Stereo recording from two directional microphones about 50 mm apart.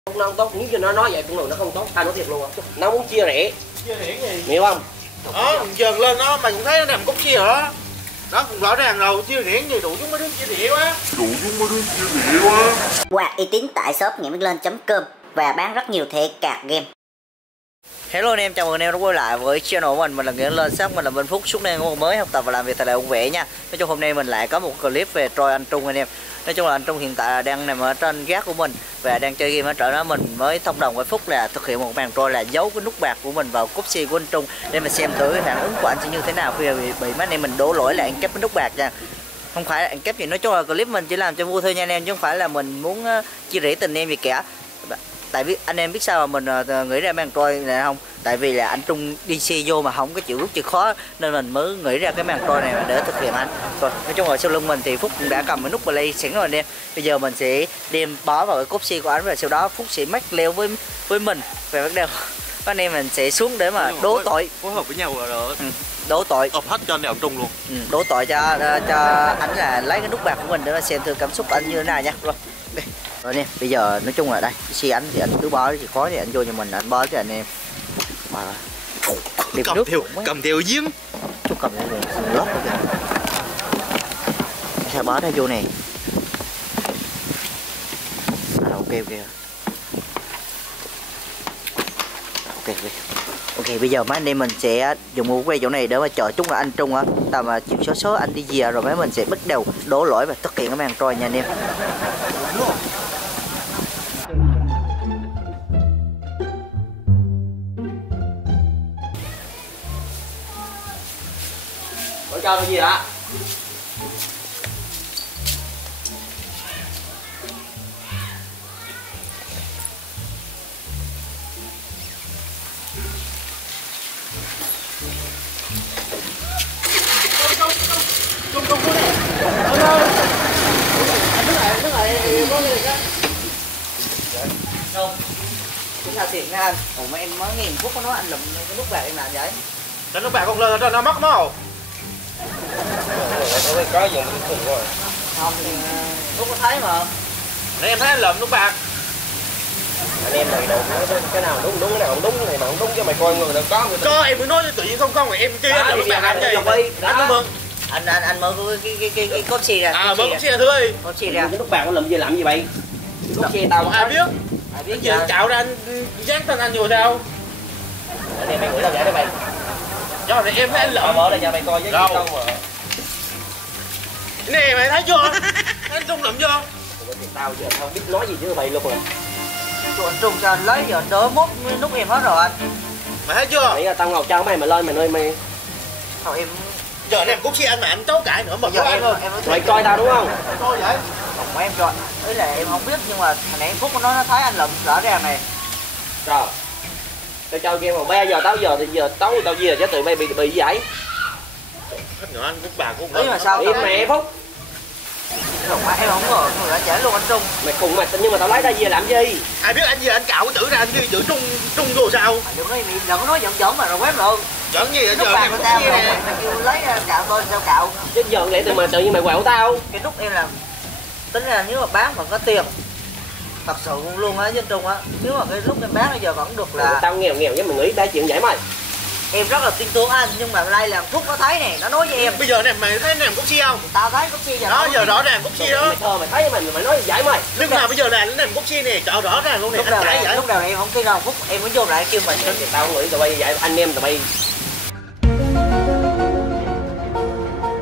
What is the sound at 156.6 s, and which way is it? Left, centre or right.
Speech, centre.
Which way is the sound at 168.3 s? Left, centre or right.
Centre.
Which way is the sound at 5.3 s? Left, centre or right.
Centre.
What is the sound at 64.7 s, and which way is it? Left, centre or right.
Speech, centre.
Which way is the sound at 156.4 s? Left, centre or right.
Centre.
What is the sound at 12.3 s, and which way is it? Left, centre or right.
Speech, centre.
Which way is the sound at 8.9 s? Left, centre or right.
Centre.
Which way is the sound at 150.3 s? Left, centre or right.
Centre.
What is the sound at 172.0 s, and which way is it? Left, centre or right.
Speech, centre.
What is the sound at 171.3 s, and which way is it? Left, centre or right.
Speech, centre.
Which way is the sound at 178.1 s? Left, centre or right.
Centre.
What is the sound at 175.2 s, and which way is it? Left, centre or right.
Speech, centre.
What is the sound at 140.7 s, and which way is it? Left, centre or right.
Speech, centre.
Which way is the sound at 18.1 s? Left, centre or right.
Centre.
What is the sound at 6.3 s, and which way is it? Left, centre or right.
Speech, centre.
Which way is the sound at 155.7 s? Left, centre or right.
Centre.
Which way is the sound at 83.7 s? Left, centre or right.
Centre.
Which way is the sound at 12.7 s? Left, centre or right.
Centre.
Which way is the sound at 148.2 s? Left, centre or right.
Right.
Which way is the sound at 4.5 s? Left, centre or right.
Centre.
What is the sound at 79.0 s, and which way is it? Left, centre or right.
Speech, centre.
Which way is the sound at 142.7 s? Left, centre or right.
Centre.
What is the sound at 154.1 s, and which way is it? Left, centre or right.
Speech, centre.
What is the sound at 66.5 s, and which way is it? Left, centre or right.
Speech, centre.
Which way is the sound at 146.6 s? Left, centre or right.
Centre.